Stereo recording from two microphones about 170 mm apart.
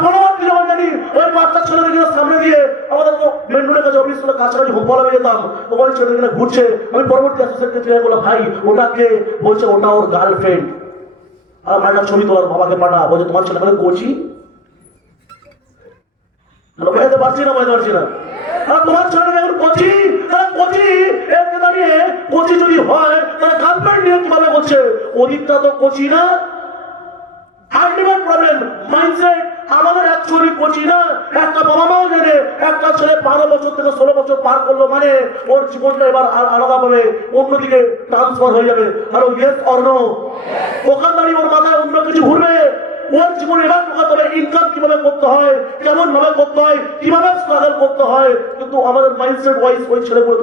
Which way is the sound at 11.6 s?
45° left (ahead or behind).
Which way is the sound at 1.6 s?
45° left (ahead or behind).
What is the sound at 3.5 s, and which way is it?
A man's voice, 45° left (ahead or behind).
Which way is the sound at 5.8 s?
45° left (ahead or behind).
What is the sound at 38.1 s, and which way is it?
A man's voice, 45° left (ahead or behind).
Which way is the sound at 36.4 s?
45° left (ahead or behind).